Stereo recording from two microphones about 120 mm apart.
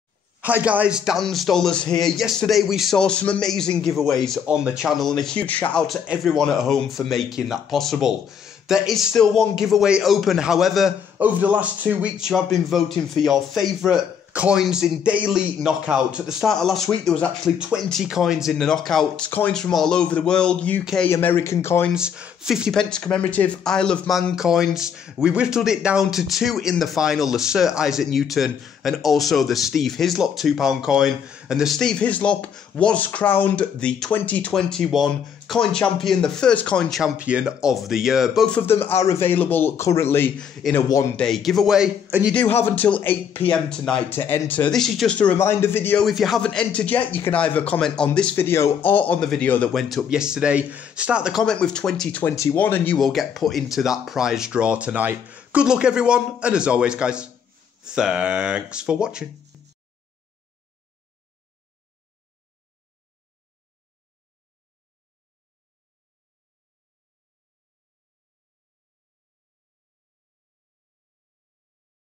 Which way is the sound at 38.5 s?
20° left (ahead or behind).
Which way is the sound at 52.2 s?
20° left (ahead or behind).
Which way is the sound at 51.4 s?
5° left (ahead or behind).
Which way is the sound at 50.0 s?
10° right (ahead or behind).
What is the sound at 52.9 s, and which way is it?
Speech, centre (ahead or behind).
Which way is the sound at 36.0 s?
5° left (ahead or behind).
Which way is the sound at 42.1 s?
15° right (ahead or behind).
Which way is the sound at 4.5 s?
10° right (ahead or behind).